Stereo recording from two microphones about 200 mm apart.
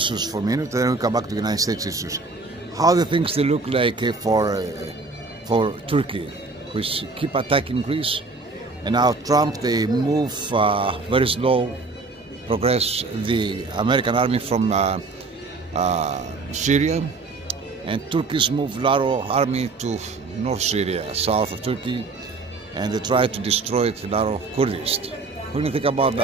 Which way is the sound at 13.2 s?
25° right (ahead or behind).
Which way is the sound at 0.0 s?
20° right (ahead or behind).